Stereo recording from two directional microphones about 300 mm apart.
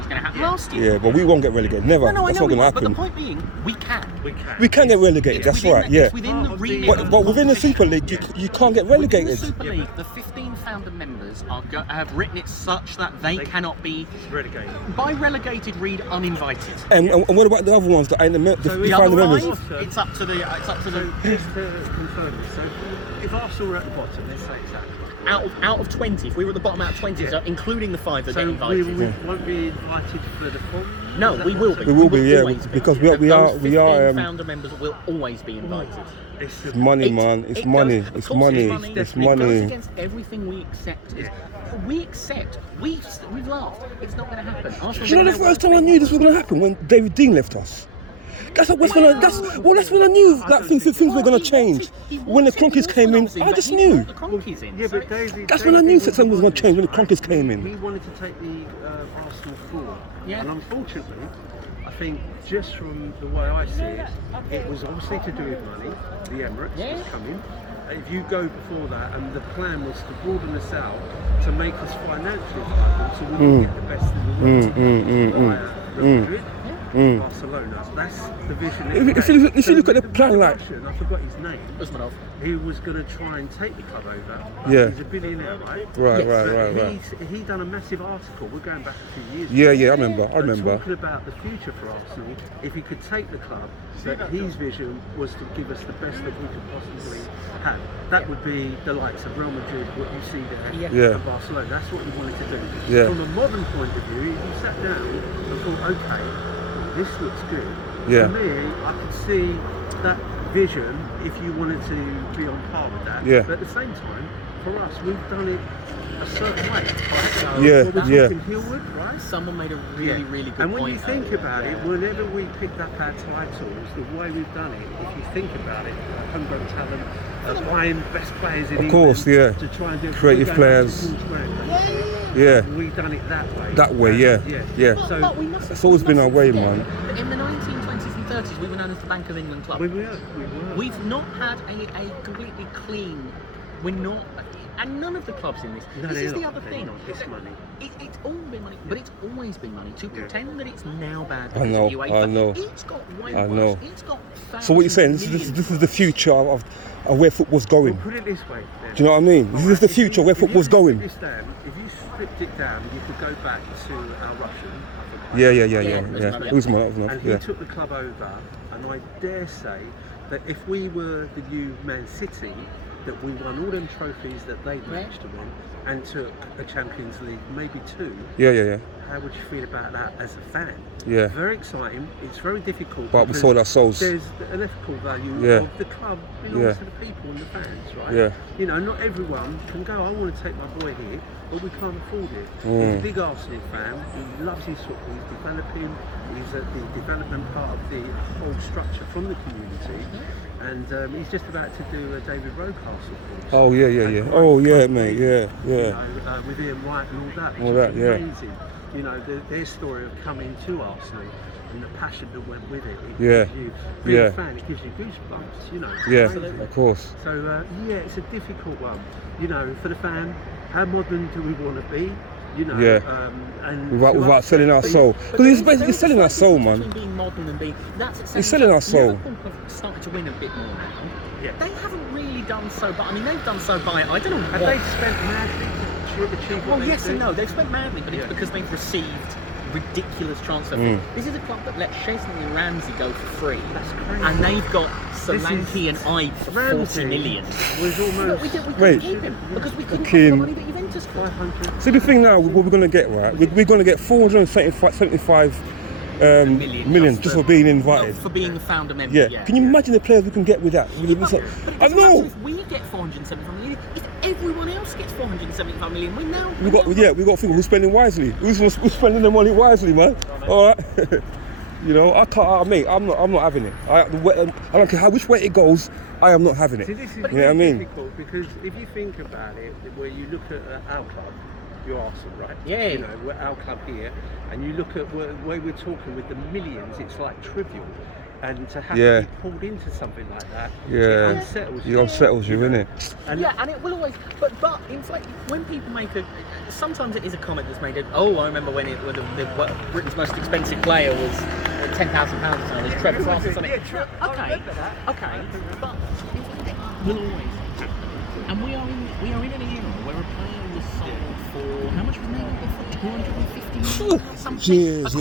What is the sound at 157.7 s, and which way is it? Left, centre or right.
Speech, right.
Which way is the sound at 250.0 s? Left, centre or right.
Right.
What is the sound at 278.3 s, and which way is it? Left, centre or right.
Speech, centre.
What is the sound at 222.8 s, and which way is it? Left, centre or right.
Speech, right.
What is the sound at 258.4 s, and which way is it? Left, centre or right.
Speech, centre.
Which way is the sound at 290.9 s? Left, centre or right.
Right.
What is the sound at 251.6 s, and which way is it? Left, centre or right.
Speech, right.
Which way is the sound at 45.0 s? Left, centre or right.
Right.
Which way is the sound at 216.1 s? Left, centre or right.
Right.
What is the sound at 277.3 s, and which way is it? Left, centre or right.
Speech, right.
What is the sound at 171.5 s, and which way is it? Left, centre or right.
Speech, centre.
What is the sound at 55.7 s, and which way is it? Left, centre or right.
A man's voice, right.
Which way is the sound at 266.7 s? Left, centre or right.
Right.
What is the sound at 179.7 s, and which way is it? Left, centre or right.
Speech, right.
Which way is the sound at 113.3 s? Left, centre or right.
Right.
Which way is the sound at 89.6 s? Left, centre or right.
Right.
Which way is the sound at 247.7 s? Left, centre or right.
Right.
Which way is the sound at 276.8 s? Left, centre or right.
Centre.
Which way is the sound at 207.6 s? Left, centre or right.
Right.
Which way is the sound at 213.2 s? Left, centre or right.
Right.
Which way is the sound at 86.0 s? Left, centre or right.
Right.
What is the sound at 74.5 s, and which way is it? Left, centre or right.
Speech, right.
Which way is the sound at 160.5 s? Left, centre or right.
Right.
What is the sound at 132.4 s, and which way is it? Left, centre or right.
Speech, right.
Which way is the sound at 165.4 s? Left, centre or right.
Right.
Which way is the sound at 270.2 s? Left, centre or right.
Centre.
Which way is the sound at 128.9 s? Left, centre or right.
Right.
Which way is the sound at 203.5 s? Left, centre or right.
Right.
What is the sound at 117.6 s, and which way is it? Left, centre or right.
Speech, right.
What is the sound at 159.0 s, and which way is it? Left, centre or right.
Speech, right.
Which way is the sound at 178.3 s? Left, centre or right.
Right.